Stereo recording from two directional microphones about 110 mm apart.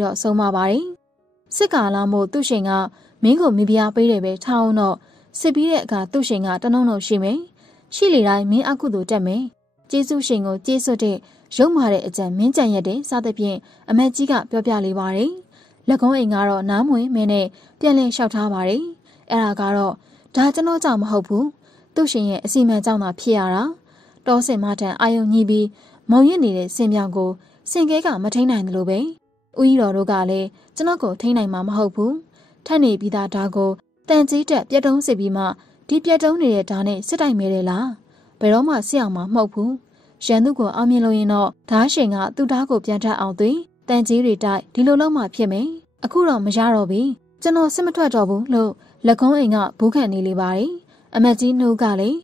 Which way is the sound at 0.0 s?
40° right (ahead or behind).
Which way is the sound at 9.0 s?
45° right (ahead or behind).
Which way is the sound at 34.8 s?
45° right (ahead or behind).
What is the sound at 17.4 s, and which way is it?
A woman's voice, 45° right (ahead or behind).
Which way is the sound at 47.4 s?
30° right (ahead or behind).